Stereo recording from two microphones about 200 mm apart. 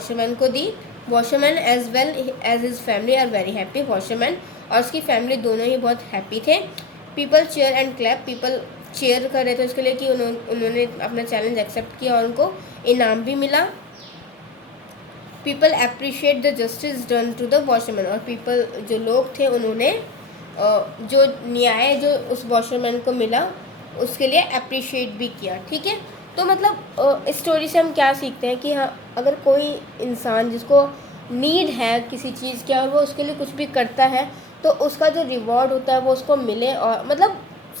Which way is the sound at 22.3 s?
30° left (ahead or behind).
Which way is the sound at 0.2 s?
50° left (ahead or behind).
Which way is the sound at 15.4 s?
55° left (ahead or behind).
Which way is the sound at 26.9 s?
20° left (ahead or behind).